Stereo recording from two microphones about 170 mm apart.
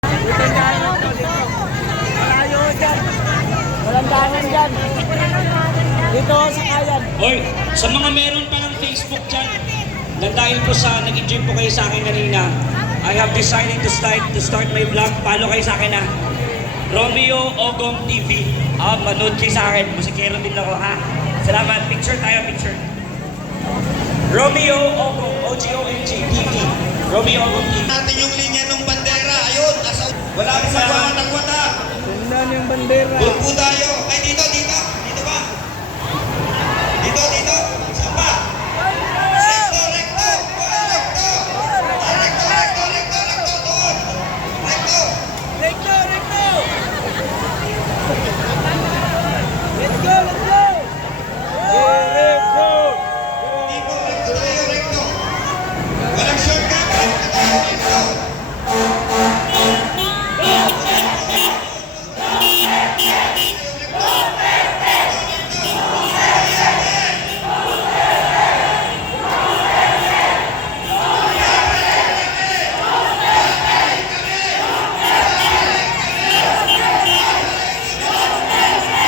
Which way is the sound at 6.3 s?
40° left (ahead or behind).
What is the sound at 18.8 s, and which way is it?
Speech, 25° right (ahead or behind).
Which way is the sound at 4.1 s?
30° left (ahead or behind).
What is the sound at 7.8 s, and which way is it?
Speech, 45° right (ahead or behind).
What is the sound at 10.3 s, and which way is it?
Speech, 45° right (ahead or behind).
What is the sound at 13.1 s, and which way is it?
Speech, 40° right (ahead or behind).